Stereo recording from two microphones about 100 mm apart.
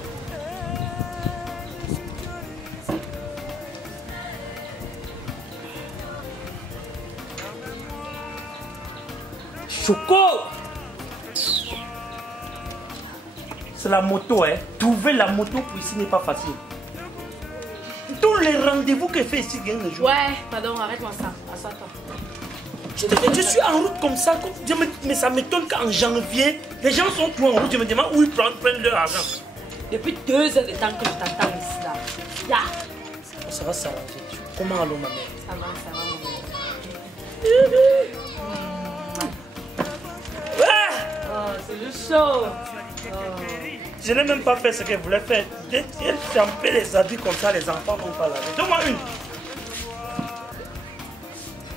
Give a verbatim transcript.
Choco! C'est la moto, hein. Trouver la moto pour ici n'est pas facile. Tous les rendez-vous que fait ici gagnent le jour. Ouais, pardon, arrête-moi ça. Attends. Je te dis, je suis en route comme ça. Mais ça m'étonne qu'en janvier, les gens sont tous en route. Je me demande où ils prennent, prennent leur argent. Depuis deux heures de temps que je t'entends ici là. Ya! Ça va s'arranger. Comment allons ma mère? Ça va, ça va mon mère. Oh, c'est le show. Oh. Je n'ai même pas fait ce qu'elle voulait faire. Elle champait les habits comme ça, les enfants n'ont pas lavé. Donne-moi une.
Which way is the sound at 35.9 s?
50° left (ahead or behind).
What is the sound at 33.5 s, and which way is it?
Speech, centre (ahead or behind).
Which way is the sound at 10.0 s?
45° left (ahead or behind).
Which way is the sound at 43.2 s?
Centre (ahead or behind).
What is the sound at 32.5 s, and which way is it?
Music, 5° right (ahead or behind).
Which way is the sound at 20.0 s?
5° right (ahead or behind).